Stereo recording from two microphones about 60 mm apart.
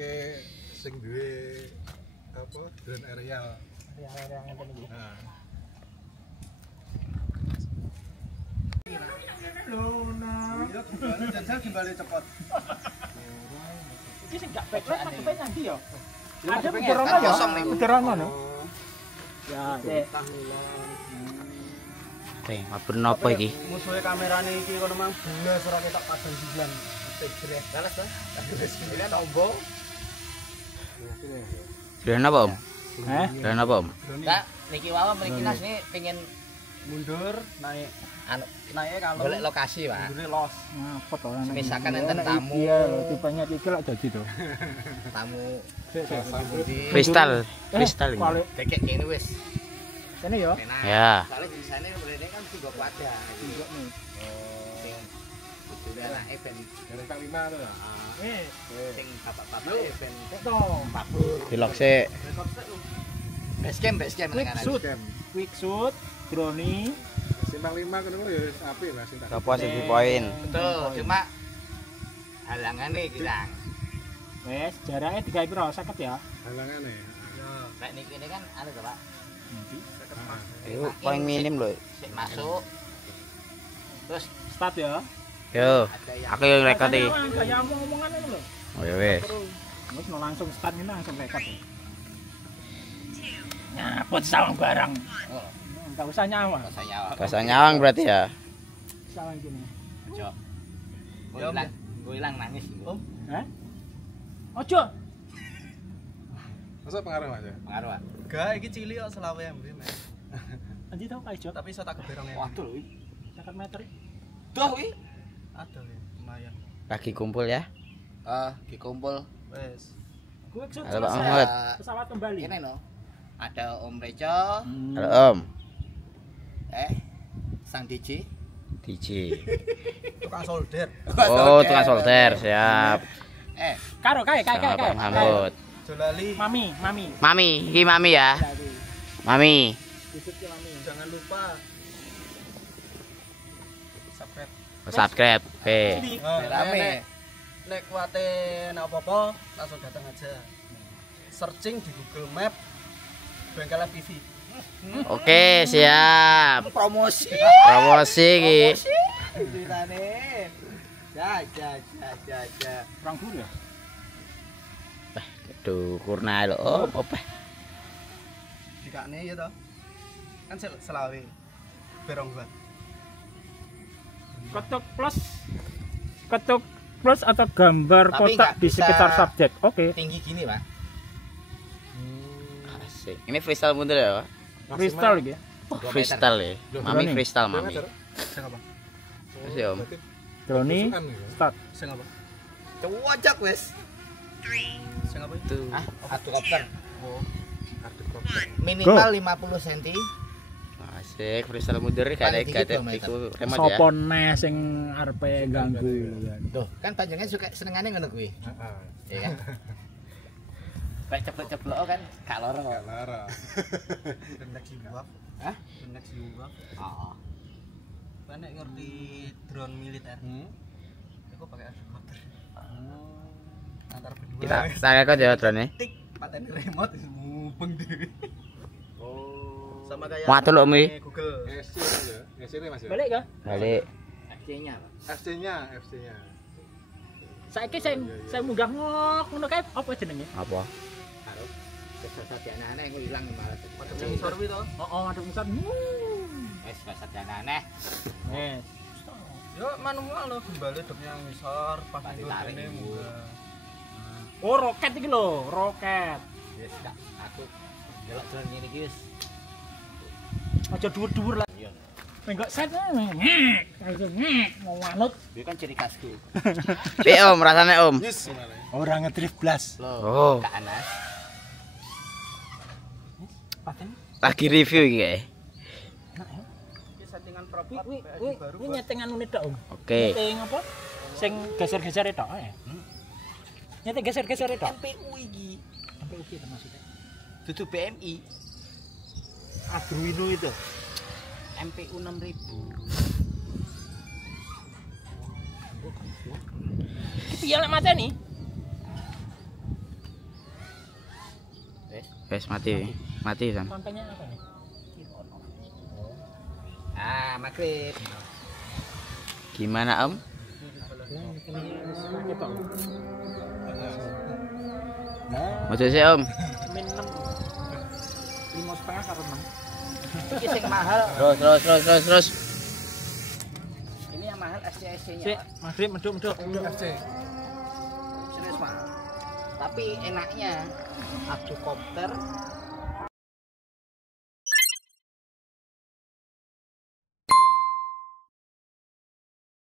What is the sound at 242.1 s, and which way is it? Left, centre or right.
Speech, left.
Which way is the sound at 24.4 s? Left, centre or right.
Right.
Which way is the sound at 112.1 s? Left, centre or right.
Centre.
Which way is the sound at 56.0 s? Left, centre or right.
Left.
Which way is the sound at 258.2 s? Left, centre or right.
Right.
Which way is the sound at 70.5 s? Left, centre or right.
Centre.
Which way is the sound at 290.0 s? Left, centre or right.
Left.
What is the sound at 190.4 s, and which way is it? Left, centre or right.
Speech, left.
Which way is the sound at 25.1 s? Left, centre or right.
Centre.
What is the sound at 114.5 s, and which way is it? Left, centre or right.
Speech, right.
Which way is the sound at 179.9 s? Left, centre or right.
Right.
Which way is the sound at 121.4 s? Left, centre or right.
Right.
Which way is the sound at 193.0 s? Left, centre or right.
Right.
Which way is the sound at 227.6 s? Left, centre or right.
Left.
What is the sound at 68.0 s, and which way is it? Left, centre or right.
Speech, left.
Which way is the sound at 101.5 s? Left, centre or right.
Right.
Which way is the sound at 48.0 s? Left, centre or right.
Centre.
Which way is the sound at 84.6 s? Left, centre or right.
Centre.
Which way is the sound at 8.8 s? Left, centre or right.
Left.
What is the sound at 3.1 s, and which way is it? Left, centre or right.
Speech, left.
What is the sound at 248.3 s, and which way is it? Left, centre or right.
Speech, left.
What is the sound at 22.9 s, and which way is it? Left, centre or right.
Speech, centre.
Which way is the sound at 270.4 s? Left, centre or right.
Right.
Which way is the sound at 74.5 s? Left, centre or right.
Centre.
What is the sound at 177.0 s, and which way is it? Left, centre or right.
A man's voice, left.